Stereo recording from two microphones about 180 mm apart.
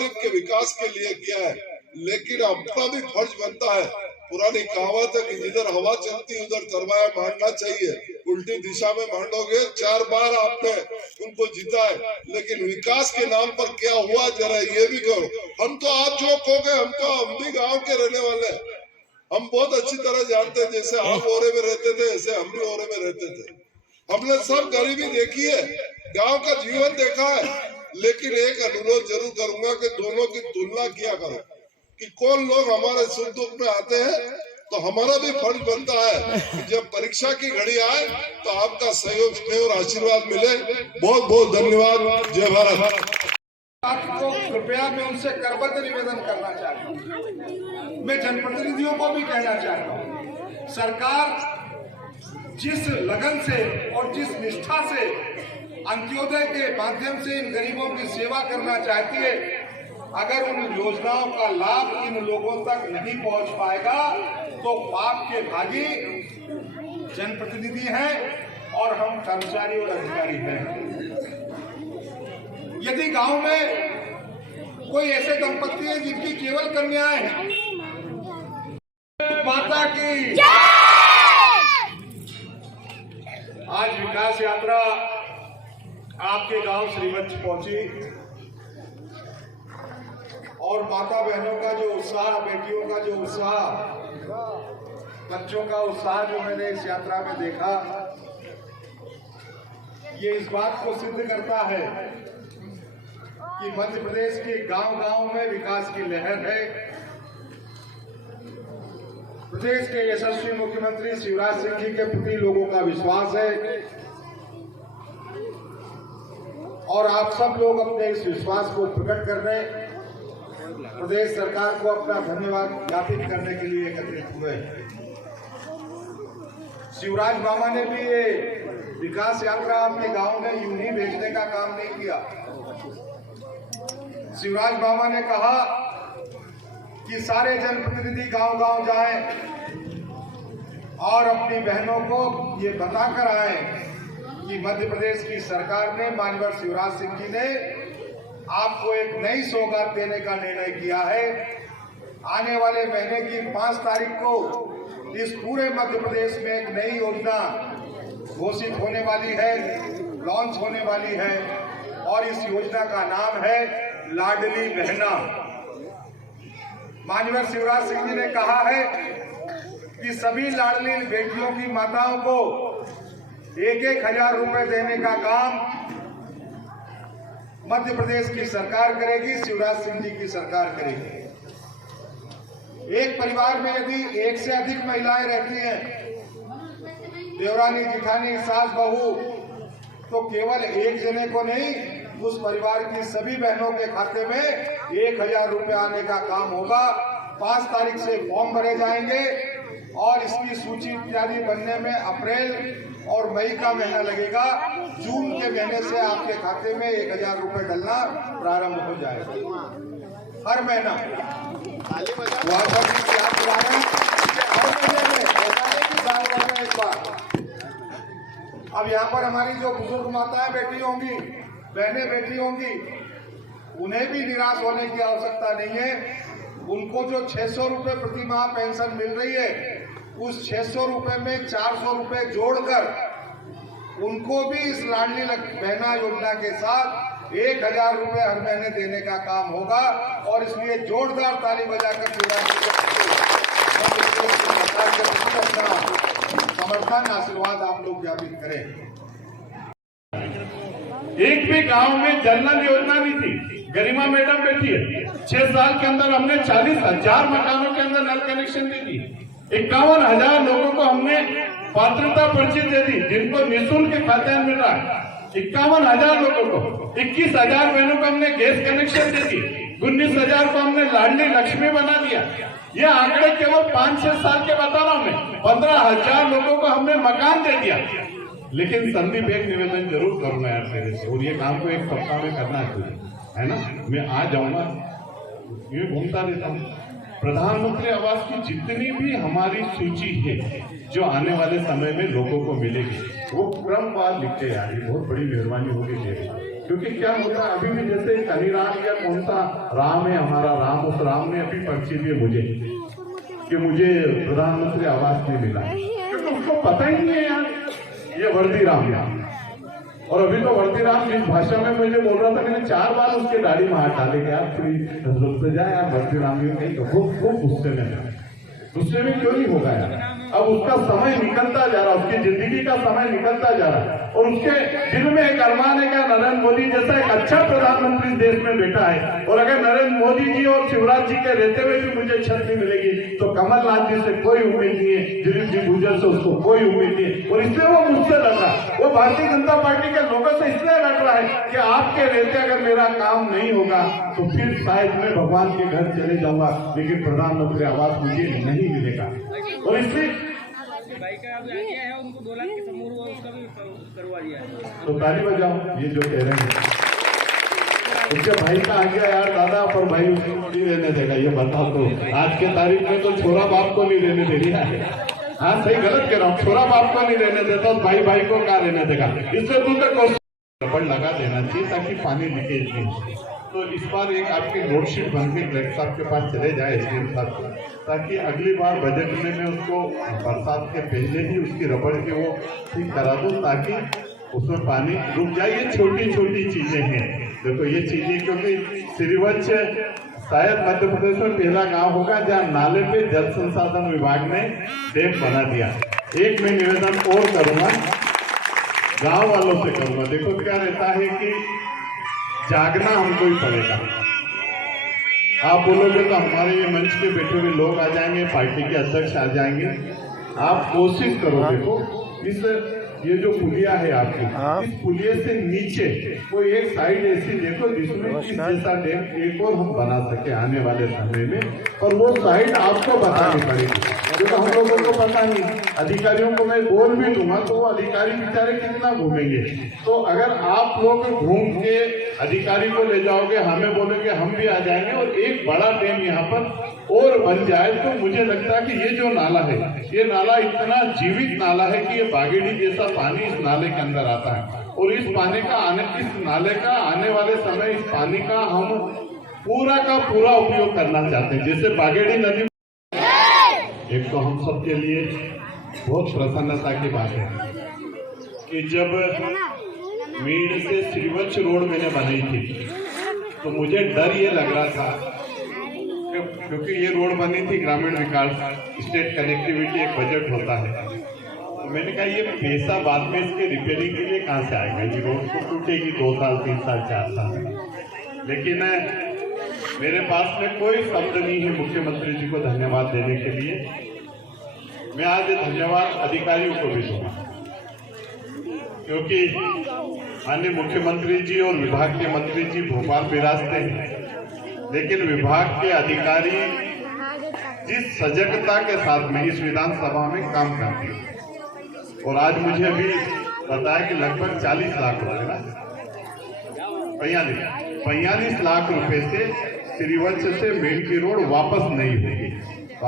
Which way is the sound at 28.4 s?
25° left (ahead or behind).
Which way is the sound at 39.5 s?
25° left (ahead or behind).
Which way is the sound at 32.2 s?
20° left (ahead or behind).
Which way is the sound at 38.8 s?
Centre (ahead or behind).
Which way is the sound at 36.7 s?
55° left (ahead or behind).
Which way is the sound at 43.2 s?
55° left (ahead or behind).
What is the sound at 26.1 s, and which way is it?
A man's voice, 25° left (ahead or behind).